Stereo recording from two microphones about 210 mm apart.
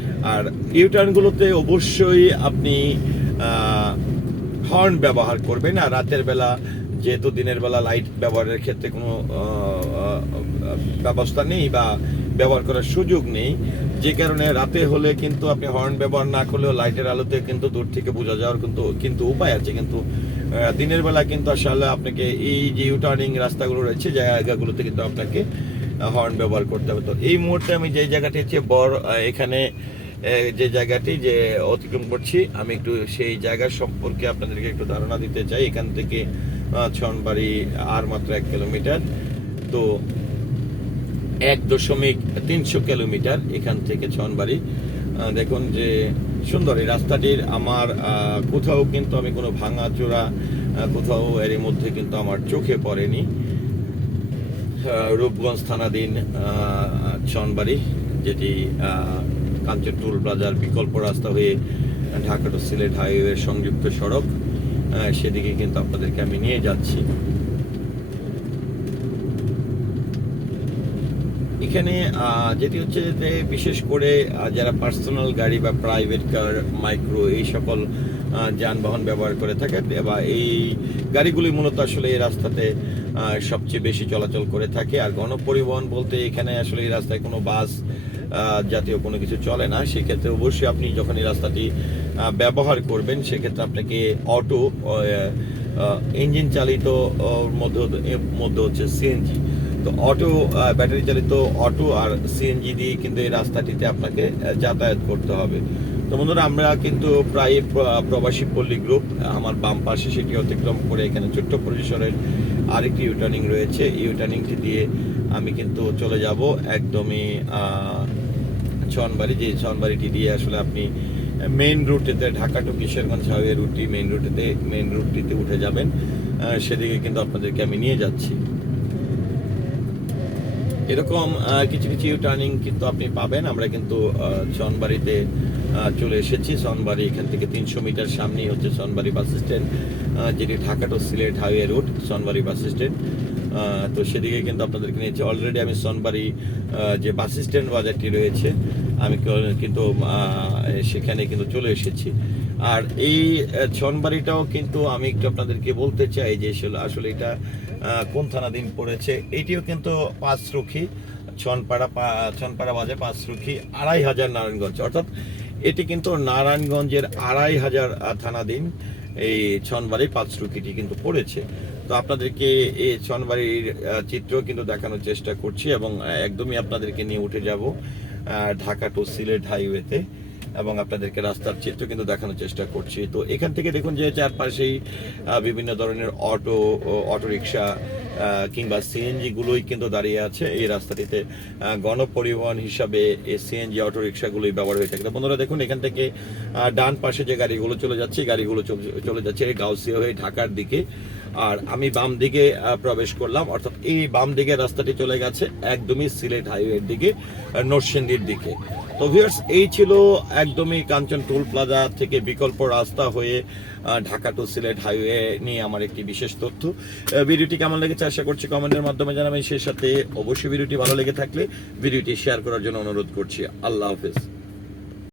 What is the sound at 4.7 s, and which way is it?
Speech, 30° right (ahead or behind).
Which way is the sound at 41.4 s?
25° right (ahead or behind).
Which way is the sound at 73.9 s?
30° right (ahead or behind).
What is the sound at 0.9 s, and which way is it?
Speech, 25° right (ahead or behind).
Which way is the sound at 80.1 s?
25° right (ahead or behind).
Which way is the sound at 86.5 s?
30° right (ahead or behind).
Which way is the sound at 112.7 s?
30° right (ahead or behind).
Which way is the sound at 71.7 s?
30° right (ahead or behind).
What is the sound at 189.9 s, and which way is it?
Speech, 30° right (ahead or behind).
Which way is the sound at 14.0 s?
25° right (ahead or behind).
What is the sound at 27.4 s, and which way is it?
Speech, 40° right (ahead or behind).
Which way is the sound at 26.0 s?
25° right (ahead or behind).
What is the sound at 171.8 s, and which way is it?
Speech, 25° right (ahead or behind).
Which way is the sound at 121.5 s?
25° right (ahead or behind).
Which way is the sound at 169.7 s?
25° right (ahead or behind).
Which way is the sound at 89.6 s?
25° right (ahead or behind).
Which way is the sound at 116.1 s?
30° right (ahead or behind).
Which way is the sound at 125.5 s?
25° right (ahead or behind).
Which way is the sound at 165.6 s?
25° right (ahead or behind).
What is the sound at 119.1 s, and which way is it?
Speech, 25° right (ahead or behind).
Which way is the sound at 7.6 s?
25° right (ahead or behind).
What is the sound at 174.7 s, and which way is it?
Speech, 25° right (ahead or behind).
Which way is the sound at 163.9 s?
30° right (ahead or behind).